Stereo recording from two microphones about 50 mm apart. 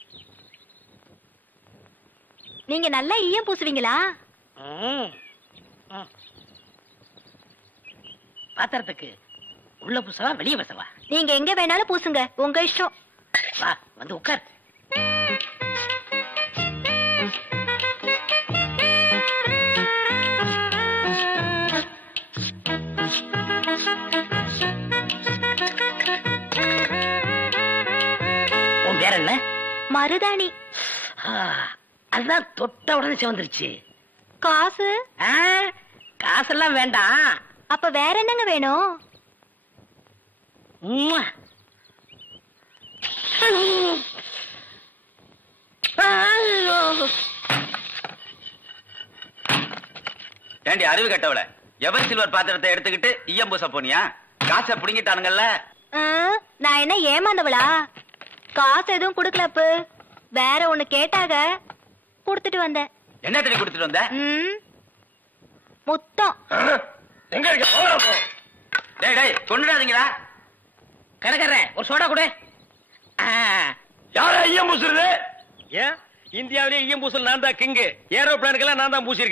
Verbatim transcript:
நீங்க நல்லா ஈயம் பூசுவீங்களா? பாத்திரத்துக்கு உள்ள பூசவா வெளியே பூசவா? நீங்க எங்க வேணாலும் பூசுங்க, உங்க இஷ்டம். வா வந்து உட்கார். உன் பேர் என்ன? மருதாணி. அதுதான் தொட்ட உடனே சிவந்துருச்சு. காசு? காசெல்லாம் வேண்டாம். அப்ப வேற என்னங்க வேணும்? ஏண்டி அறிவு கட்டவள, எவர் சில்வர் பாத்திரத்தை எடுத்துக்கிட்டு ஈயம் பூச போனியா? காசை புடிங்கிட்டானுங்கல்ல. நான் என்ன ஏமாந்தவளா? காசு எதுவும் குடுக்கலப்பு, வேற ஒண்ணு கேட்டாக குடுத்துட்டு வந்தேன். என்ன தண்ணி குடுத்துட்டு வந்த? முத்தம். எங்க இருக்க? டேய் டேய் கொண்டுடாதீங்கடா. கரகரே ஒரு சோடா குடு. யார ஈயம் பூசுறது? ஏன் இந்தியாவிலே ஈயம் பூசல் நான் தான் கிங். ஏரோப்ளேனுக்கெல்லாம் நான் தான் பூசி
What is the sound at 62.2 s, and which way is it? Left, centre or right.
Speech, left.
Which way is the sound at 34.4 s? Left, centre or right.
Left.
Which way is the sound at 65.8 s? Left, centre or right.
Left.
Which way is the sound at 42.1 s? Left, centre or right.
Left.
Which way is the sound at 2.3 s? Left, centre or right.
Left.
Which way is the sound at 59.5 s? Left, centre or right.
Left.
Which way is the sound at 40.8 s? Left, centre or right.
Left.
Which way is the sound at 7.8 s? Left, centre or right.
Left.